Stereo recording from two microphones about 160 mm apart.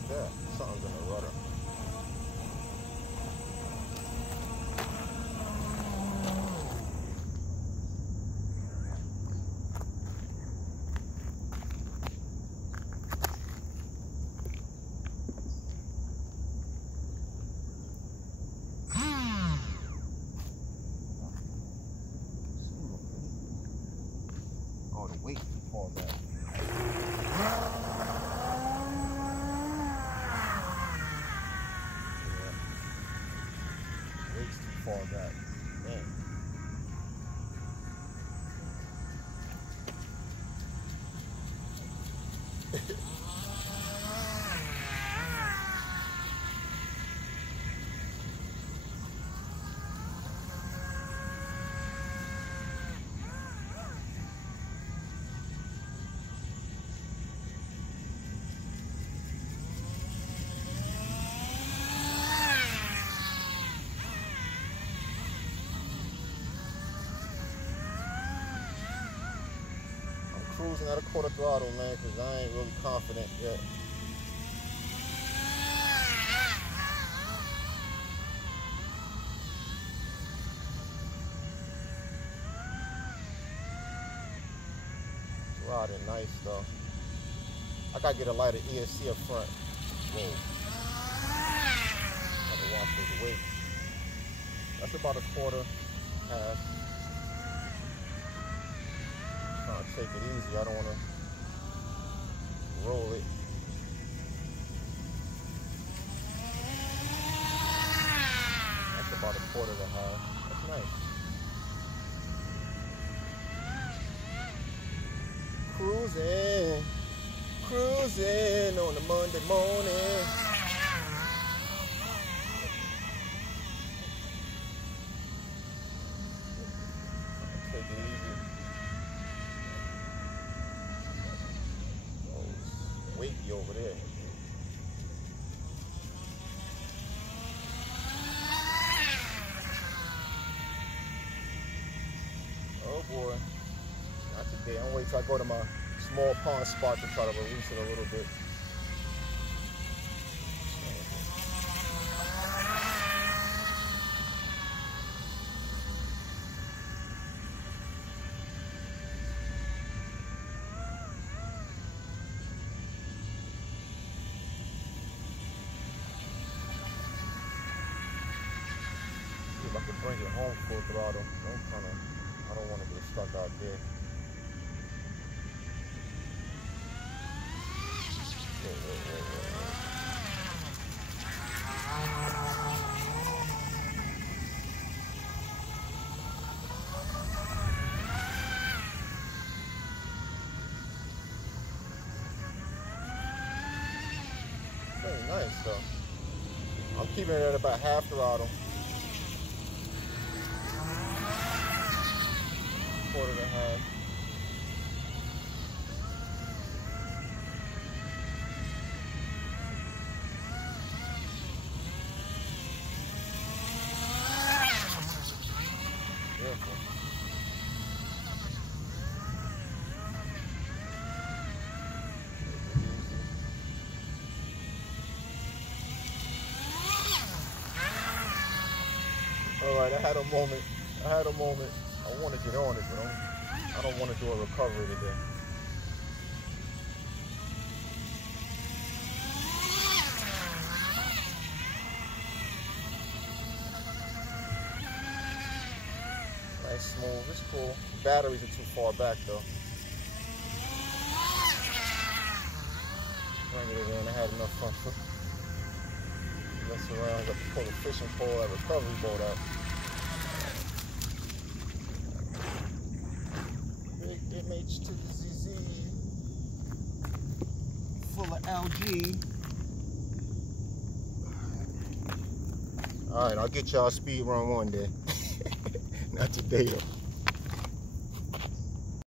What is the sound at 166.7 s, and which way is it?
Vehicle, 30° left (ahead or behind).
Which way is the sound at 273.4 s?
20° right (ahead or behind).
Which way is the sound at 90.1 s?
35° left (ahead or behind).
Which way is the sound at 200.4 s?
20° left (ahead or behind).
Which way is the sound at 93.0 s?
45° right (ahead or behind).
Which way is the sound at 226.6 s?
40° left (ahead or behind).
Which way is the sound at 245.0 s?
Centre (ahead or behind).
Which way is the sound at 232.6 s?
20° right (ahead or behind).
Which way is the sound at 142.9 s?
40° right (ahead or behind).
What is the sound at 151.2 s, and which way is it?
Vehicle, 45° left (ahead or behind).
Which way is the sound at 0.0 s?
40° left (ahead or behind).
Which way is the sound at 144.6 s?
30° right (ahead or behind).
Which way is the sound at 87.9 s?
35° right (ahead or behind).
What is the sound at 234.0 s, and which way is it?
Speech, 40° right (ahead or behind).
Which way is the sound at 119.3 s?
40° left (ahead or behind).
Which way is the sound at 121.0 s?
20° right (ahead or behind).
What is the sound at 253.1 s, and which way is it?
Vehicle, 30° right (ahead or behind).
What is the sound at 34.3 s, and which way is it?
Vehicle, 5° right (ahead or behind).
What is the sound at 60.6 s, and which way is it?
Vehicle, 50° left (ahead or behind).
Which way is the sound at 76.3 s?
5° right (ahead or behind).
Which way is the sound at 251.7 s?
Centre (ahead or behind).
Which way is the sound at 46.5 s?
35° right (ahead or behind).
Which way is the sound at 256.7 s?
5° right (ahead or behind).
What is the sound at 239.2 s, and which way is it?
Vehicle, 45° left (ahead or behind).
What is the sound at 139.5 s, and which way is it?
Vehicle, 20° right (ahead or behind).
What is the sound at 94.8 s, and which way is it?
Speech, 45° right (ahead or behind).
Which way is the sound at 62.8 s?
15° right (ahead or behind).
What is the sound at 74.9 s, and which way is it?
Vehicle, 45° left (ahead or behind).